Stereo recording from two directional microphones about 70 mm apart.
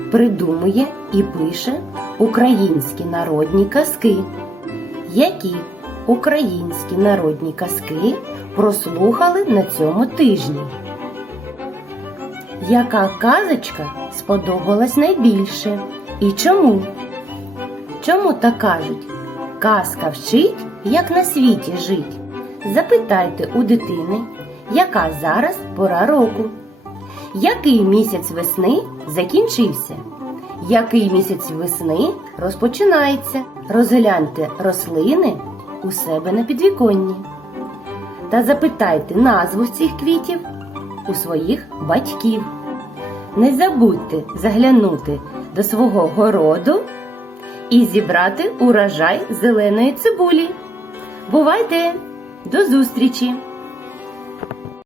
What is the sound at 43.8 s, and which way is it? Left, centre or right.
A woman's voice, centre.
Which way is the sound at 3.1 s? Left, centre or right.
Centre.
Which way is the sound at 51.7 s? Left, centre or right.
Centre.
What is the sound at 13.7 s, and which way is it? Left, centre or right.
Speech, right.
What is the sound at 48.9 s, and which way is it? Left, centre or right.
A woman's voice, centre.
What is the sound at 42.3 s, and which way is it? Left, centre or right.
Music, right.